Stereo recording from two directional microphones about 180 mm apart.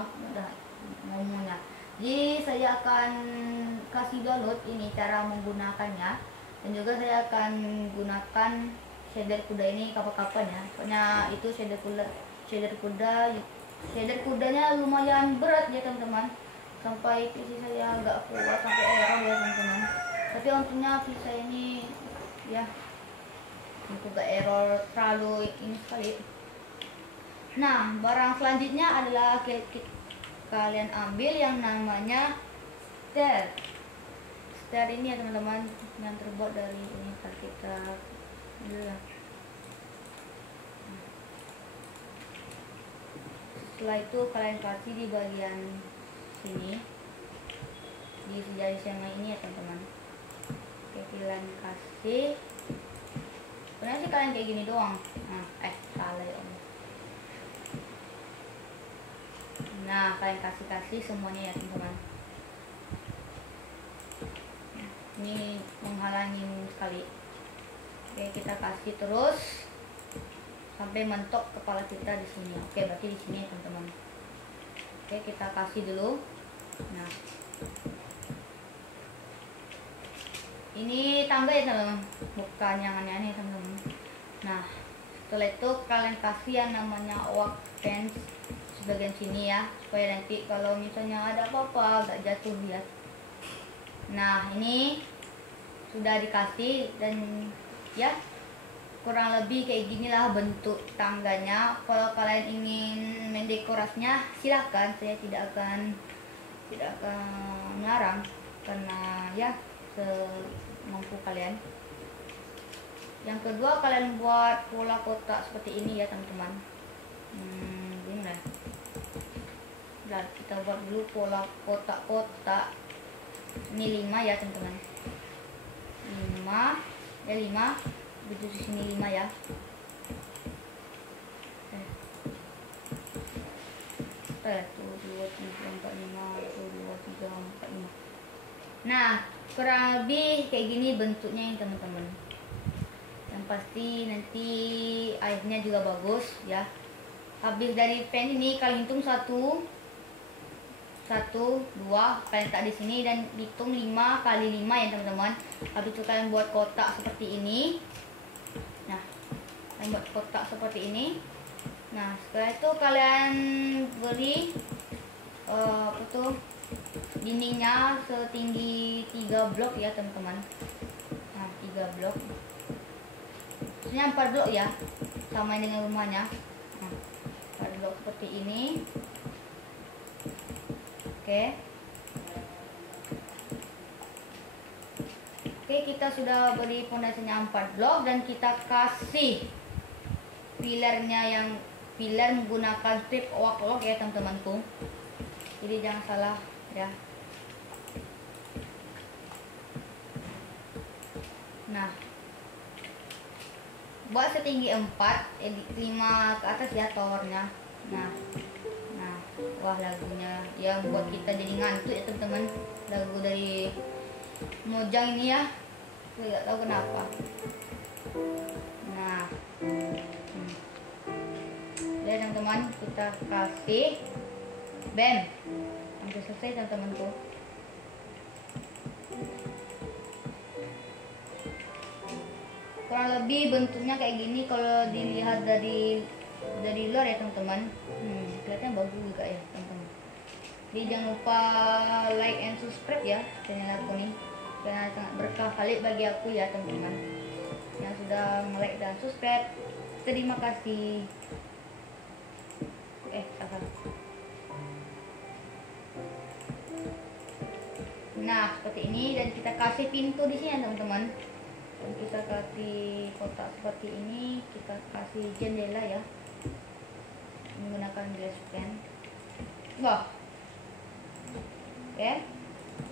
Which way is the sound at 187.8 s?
60° left (ahead or behind).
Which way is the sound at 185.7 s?
60° left (ahead or behind).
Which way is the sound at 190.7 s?
65° left (ahead or behind).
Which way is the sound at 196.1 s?
60° left (ahead or behind).